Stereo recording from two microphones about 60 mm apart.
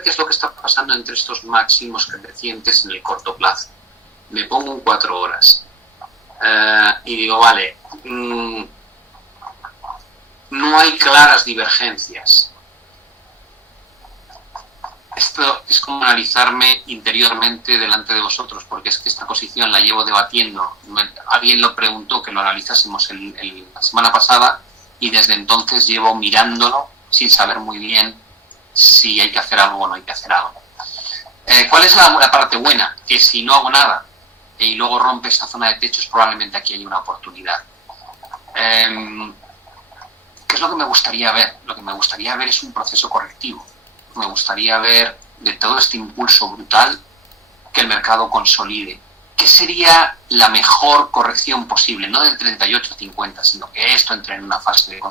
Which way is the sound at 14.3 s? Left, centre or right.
Left.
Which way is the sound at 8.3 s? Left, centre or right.
Centre.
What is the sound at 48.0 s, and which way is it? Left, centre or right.
Speech, left.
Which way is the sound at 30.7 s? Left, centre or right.
Left.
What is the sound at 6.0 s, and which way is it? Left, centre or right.
Music, left.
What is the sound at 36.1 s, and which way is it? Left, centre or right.
A man's voice, centre.